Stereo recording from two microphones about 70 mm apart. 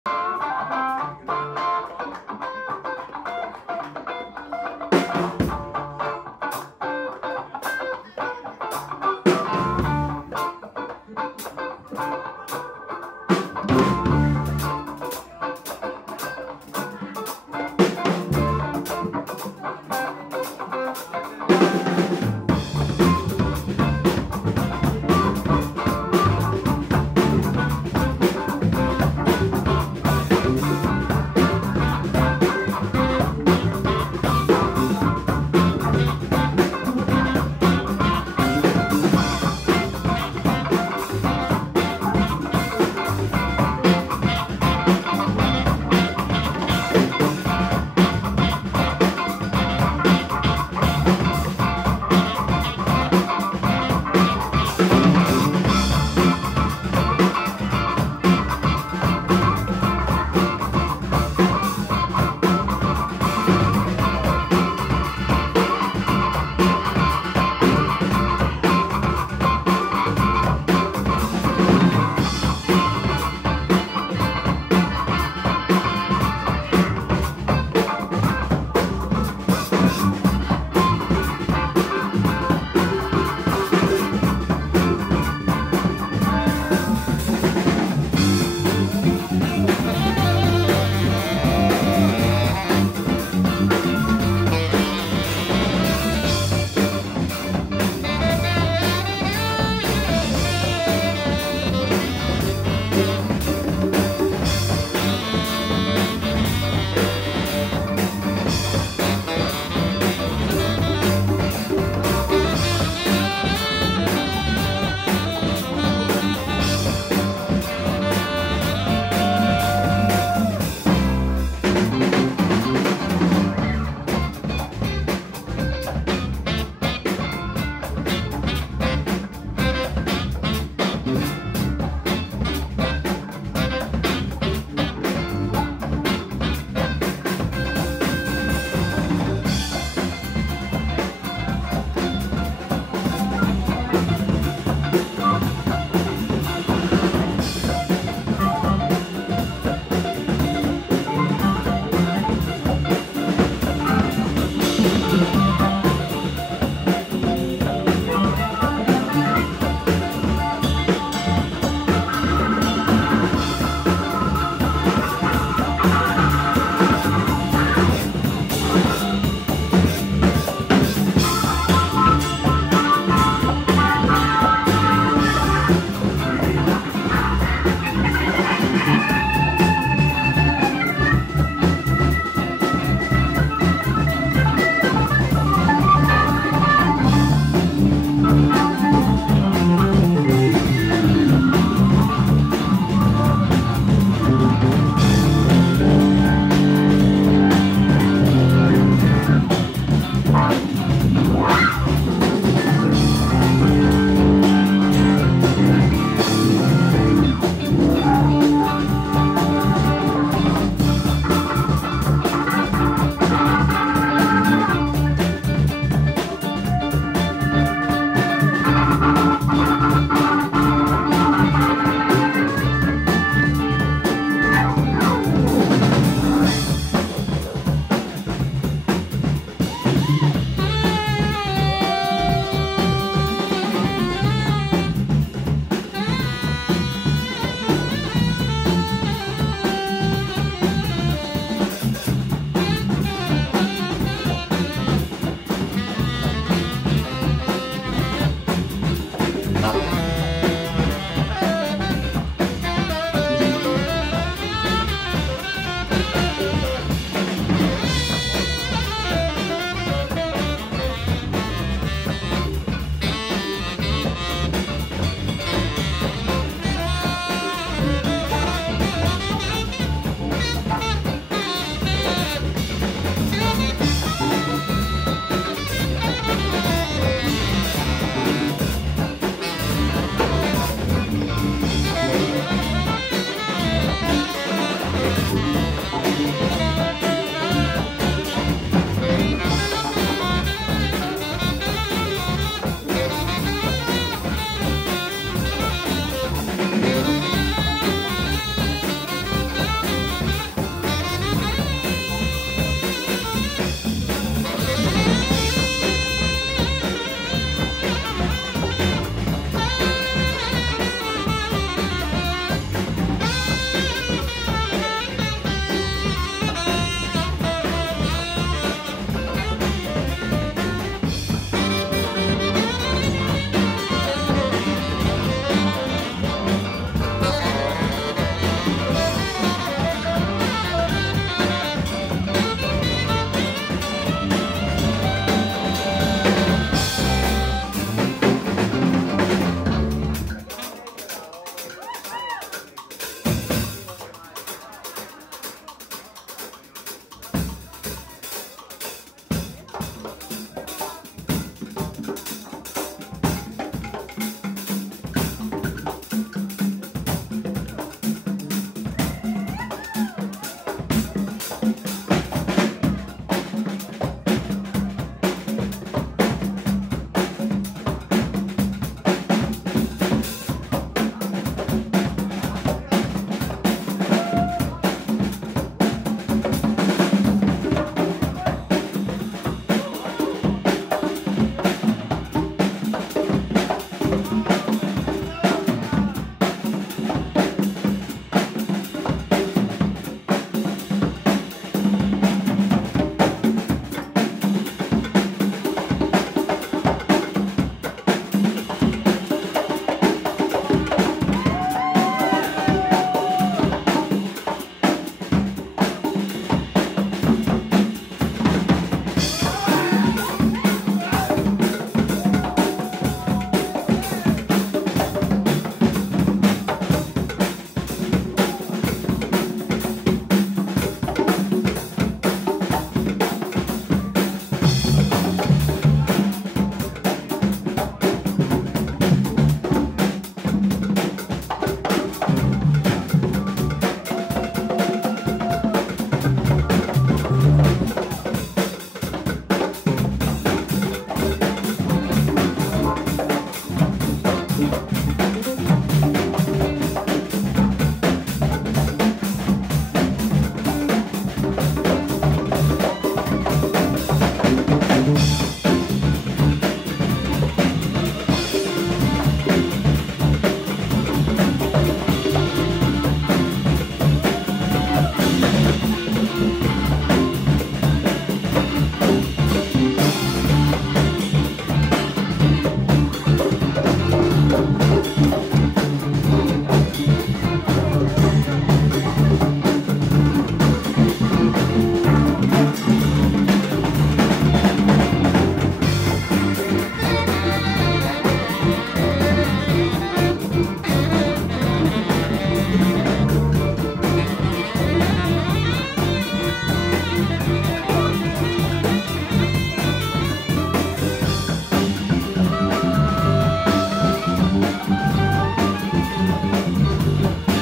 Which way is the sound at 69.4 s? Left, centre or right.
Centre.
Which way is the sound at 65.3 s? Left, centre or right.
Centre.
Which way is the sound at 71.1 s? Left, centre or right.
Centre.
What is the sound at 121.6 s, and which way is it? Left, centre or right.
Music, centre.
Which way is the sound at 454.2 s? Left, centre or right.
Centre.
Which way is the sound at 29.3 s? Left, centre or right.
Centre.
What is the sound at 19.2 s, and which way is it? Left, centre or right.
Music, centre.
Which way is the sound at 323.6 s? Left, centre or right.
Centre.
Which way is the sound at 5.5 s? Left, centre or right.
Centre.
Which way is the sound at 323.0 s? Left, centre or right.
Centre.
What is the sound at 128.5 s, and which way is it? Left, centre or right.
Music, centre.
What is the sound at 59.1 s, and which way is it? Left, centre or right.
Music, centre.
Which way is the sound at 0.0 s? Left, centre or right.
Centre.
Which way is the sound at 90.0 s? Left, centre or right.
Centre.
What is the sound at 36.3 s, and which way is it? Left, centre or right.
Music, centre.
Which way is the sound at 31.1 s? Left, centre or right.
Centre.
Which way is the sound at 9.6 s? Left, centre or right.
Centre.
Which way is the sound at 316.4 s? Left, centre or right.
Centre.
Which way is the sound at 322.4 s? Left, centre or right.
Centre.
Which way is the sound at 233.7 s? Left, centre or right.
Centre.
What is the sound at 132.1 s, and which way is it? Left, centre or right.
Music, right.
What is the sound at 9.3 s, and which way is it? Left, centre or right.
Music, centre.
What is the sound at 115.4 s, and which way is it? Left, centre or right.
Music, centre.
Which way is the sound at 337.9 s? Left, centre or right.
Centre.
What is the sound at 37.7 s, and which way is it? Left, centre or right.
Music, centre.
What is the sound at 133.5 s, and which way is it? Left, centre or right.
Music, centre.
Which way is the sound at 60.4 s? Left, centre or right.
Right.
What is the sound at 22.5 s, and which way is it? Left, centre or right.
Drum, centre.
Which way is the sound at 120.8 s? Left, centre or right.
Centre.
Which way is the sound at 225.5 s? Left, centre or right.
Right.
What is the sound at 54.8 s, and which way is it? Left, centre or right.
Music, centre.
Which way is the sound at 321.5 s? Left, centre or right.
Right.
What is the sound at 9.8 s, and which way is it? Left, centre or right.
Music, centre.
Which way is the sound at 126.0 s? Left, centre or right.
Centre.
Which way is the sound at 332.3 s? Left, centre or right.
Centre.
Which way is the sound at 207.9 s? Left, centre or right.
Right.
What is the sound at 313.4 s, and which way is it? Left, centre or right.
Music, centre.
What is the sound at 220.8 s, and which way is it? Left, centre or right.
Organ, centre.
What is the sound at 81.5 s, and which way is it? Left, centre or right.
Music, centre.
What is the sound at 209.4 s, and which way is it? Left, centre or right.
Music, right.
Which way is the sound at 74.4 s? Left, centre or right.
Right.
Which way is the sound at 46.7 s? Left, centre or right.
Centre.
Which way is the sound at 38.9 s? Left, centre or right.
Centre.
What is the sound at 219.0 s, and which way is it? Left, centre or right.
Organ, centre.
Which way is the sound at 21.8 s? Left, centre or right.
Right.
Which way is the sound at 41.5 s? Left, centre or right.
Centre.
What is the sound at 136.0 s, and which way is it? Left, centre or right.
Music, centre.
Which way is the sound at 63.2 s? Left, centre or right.
Centre.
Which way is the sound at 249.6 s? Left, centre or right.
Centre.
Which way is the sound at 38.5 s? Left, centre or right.
Centre.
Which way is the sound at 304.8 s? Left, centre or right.
Centre.